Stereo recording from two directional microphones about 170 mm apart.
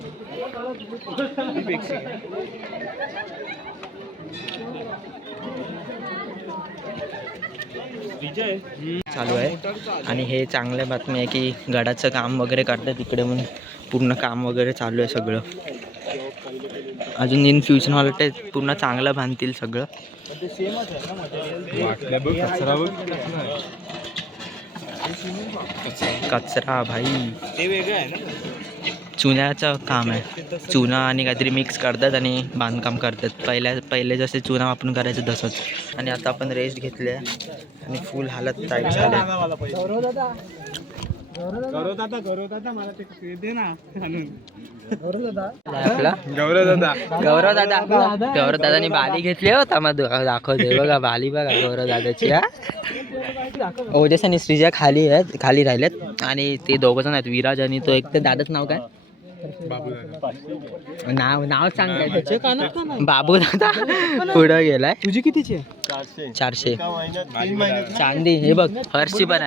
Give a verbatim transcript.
चालू आहे आणि हे चांगल्या बातमी आहे की गडाचं काम वगैरे करतात तिकडे, म्हणून पूर्ण काम वगैरे चालू आहे सगळं. अजून इन फ्युचर मला ते पूर्ण चांगलं बांधतील सगळं. कचरा भाई ते वेगळं आहे ना, चुन्याचं काम आहे. चुना आणि काहीतरी मिक्स करतात आणि बांधकाम करतात. पहिल्या पहिले जसे चुना आपण करायचं तसंच. आणि आता आपण रेस्ट घेतली आहे आणि फुल हालत टाईट झाले. आपला गौरव दादा गौरव दादा गौरव दादानी बाली घेतली होता मग दाखवते बघा. बाली बघा गौरव दादाची. ओजस आणि श्रीजा खाली आहेत, खाली राहिलेत आणि ते दोघं जण आहेत, विराज आणि तो एक. ते दादाचं नाव काय? नाव नाव सांग काय त्याचे? बाबू दादा पुढं गेलाय. तुझी कितीची आहे? चारशे चारशे चांदी. हे बघ हर्षी पण आहे.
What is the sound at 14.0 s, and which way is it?
Speech, 5° left (ahead or behind).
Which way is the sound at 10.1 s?
Centre (ahead or behind).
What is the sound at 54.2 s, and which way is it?
Speech, 30° left (ahead or behind).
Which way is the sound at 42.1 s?
50° right (ahead or behind).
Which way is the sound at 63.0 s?
45° left (ahead or behind).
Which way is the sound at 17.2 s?
40° left (ahead or behind).